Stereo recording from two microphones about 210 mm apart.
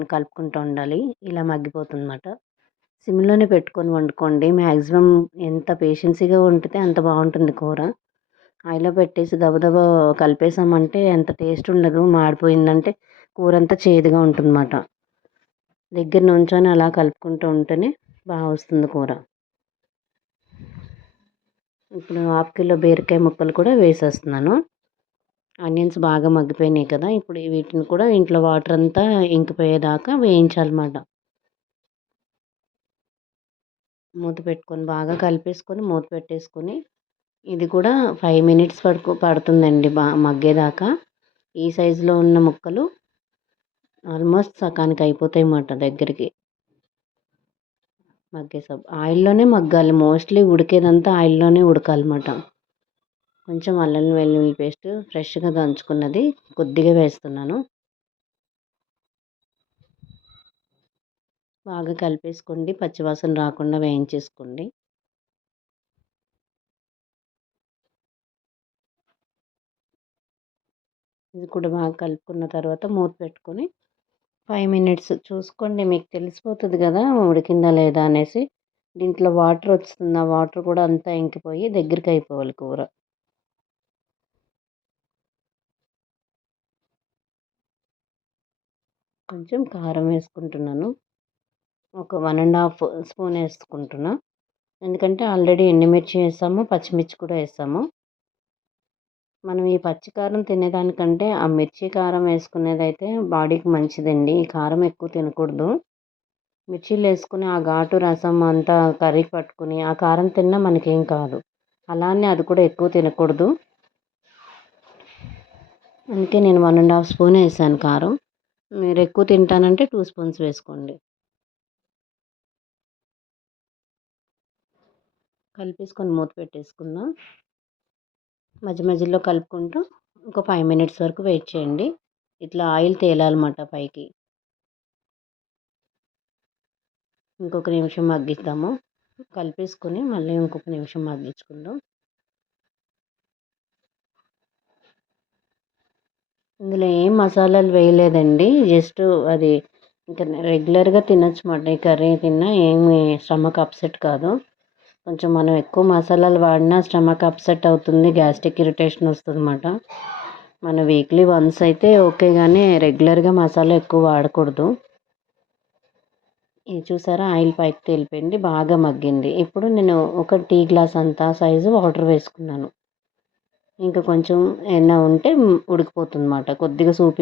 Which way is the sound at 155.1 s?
30° left (ahead or behind).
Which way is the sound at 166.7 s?
30° left (ahead or behind).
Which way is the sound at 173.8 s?
30° left (ahead or behind).